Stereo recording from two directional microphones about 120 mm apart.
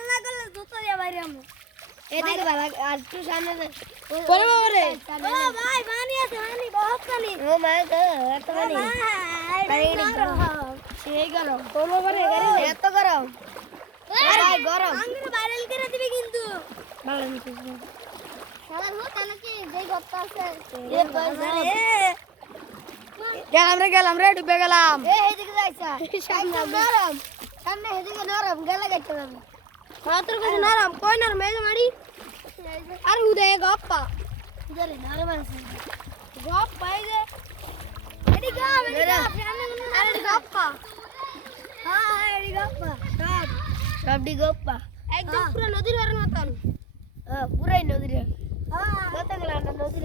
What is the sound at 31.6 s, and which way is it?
Speech, 40° left (ahead or behind).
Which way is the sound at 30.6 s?
20° left (ahead or behind).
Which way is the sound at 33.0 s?
85° left.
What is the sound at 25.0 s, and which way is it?
Speech, 25° right (ahead or behind).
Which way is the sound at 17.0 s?
40° right (ahead or behind).